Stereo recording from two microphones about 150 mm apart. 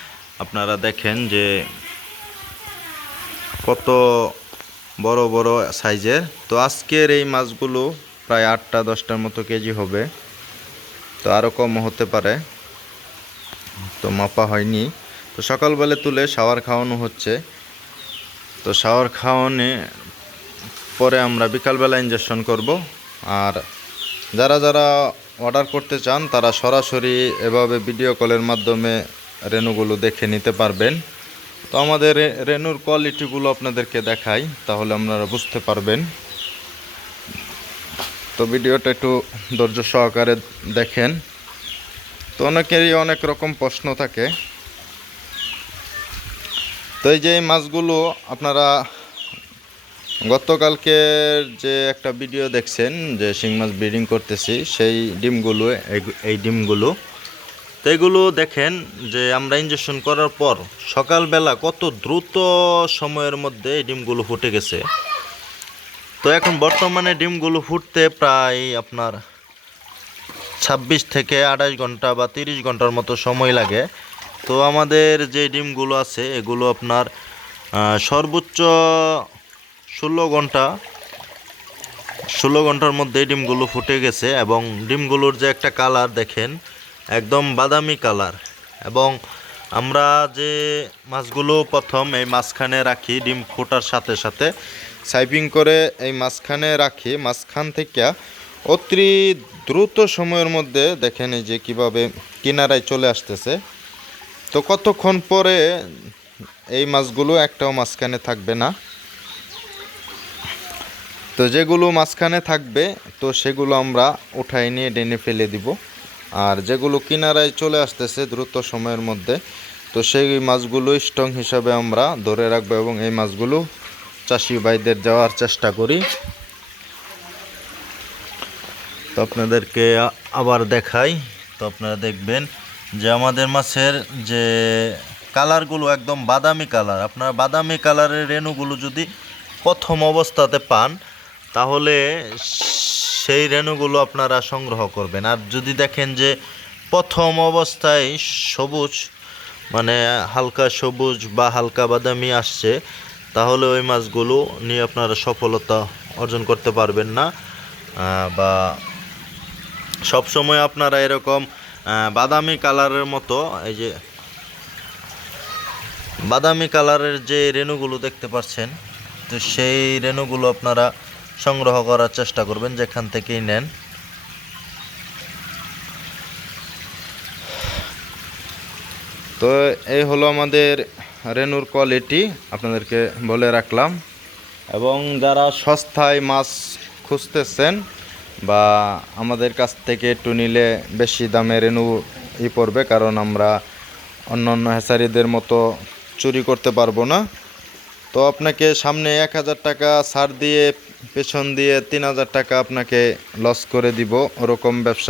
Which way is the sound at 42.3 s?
Centre (ahead or behind).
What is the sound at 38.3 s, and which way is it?
Speech, 10° right (ahead or behind).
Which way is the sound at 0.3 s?
Centre (ahead or behind).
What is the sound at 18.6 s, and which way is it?
Speech, 5° right (ahead or behind).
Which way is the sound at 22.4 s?
5° left (ahead or behind).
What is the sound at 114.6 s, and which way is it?
Speech, 5° right (ahead or behind).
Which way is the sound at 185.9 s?
10° right (ahead or behind).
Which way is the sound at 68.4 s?
5° right (ahead or behind).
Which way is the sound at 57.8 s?
Centre (ahead or behind).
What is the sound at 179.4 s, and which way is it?
Speech, 5° right (ahead or behind).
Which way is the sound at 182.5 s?
10° right (ahead or behind).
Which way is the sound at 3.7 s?
Centre (ahead or behind).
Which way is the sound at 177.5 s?
5° left (ahead or behind).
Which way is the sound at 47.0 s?
10° right (ahead or behind).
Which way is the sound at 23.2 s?
5° left (ahead or behind).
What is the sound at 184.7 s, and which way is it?
Speech, 35° right (ahead or behind).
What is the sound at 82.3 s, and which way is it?
Speech, centre (ahead or behind).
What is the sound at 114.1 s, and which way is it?
Speech, 5° left (ahead or behind).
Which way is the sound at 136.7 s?
5° left (ahead or behind).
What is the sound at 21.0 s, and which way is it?
Speech, 5° right (ahead or behind).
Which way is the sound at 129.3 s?
15° right (ahead or behind).